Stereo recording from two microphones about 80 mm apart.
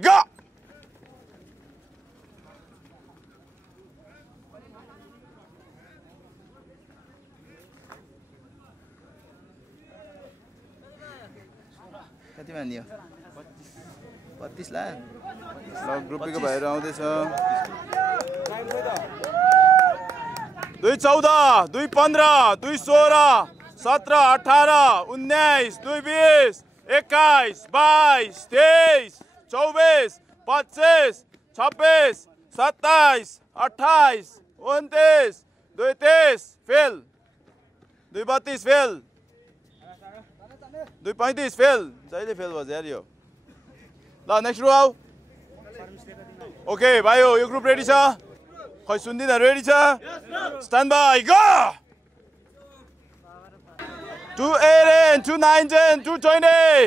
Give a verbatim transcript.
Go! कति मान दियो पच्चीस लाख ल ग्रुपीको भाइहरु आउँदै छ दुई चौदह दुई पंद्रह दुई सोलह सत्रह अठारह उन्नीस दुई बीस इक्कीस बाईस तेईस चौबीस पच्चीस छब्बीस सत्ताईस अट्ठाईस उनतीस दुई तीस फेल दुई बत्तीस फेल दुई पैंतीस फेल जहिले फेल भयो यार यो ल नेक्स्ट रो आऊ ओके भाइ हो यो ग्रुप रेडी छ खै सुन्दिन रेडी छ stand by go two eighteen two nineteen two twenty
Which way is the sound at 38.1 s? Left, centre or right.
Centre.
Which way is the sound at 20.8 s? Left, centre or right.
Centre.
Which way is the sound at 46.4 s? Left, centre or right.
Centre.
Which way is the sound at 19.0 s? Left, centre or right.
Right.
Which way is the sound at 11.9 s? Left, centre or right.
Centre.